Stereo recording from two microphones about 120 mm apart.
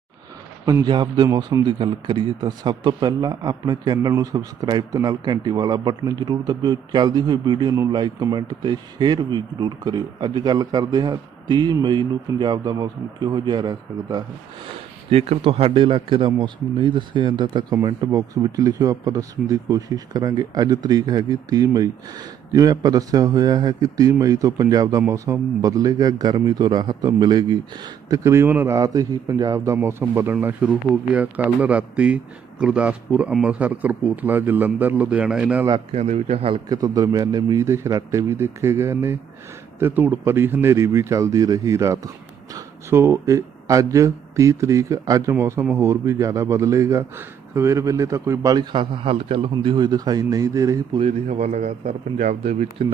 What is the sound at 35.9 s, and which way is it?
A man's voice, 65° right (ahead or behind).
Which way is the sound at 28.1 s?
25° right (ahead or behind).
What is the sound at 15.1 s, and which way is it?
Speech, 55° right (ahead or behind).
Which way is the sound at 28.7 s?
30° right (ahead or behind).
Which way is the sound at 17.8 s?
30° right (ahead or behind).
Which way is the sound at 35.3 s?
10° right (ahead or behind).